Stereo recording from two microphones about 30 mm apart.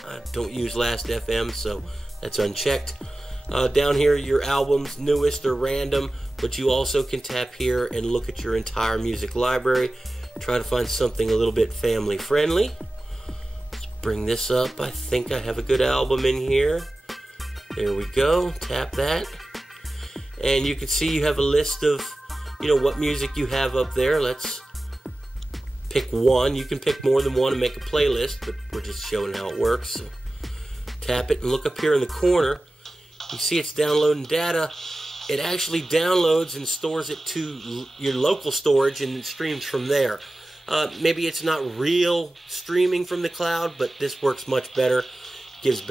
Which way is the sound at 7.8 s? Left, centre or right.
Centre.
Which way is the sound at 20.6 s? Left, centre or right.
Centre.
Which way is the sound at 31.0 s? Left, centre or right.
Centre.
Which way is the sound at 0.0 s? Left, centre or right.
Centre.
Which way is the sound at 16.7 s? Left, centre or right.
Centre.